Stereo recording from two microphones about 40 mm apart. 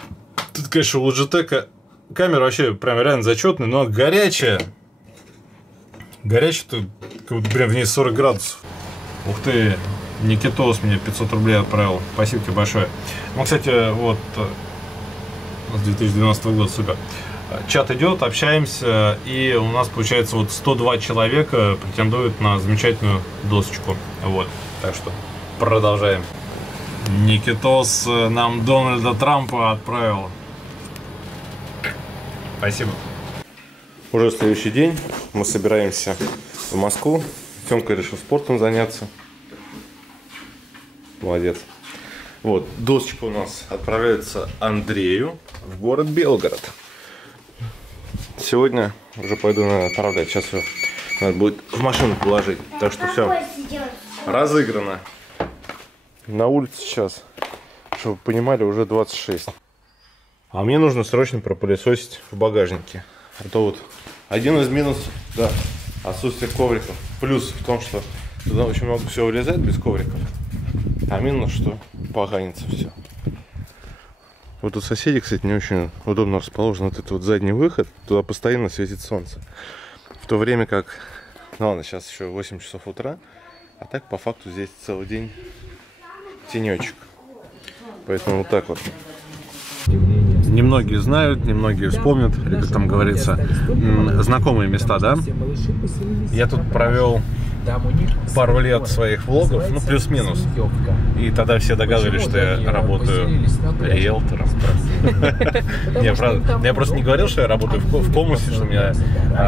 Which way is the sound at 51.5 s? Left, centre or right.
Centre.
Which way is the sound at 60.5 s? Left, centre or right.
Centre.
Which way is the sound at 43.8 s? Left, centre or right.
Centre.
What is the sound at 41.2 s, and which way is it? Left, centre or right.
Speech, centre.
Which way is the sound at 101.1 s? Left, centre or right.
Centre.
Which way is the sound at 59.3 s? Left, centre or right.
Left.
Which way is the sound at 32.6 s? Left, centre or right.
Centre.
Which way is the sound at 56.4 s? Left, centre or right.
Centre.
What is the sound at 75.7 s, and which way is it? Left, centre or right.
Speech, centre.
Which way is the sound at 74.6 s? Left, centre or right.
Centre.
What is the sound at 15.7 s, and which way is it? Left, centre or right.
Speech, centre.